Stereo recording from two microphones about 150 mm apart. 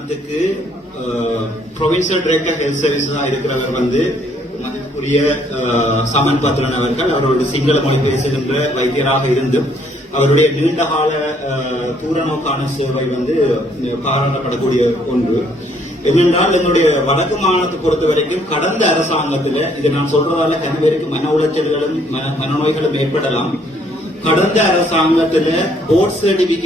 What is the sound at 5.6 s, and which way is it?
A man's voice, 45° left (ahead or behind).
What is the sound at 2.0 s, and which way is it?
A man's voice, 50° left (ahead or behind).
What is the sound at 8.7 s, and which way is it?
A man's voice, 50° left (ahead or behind).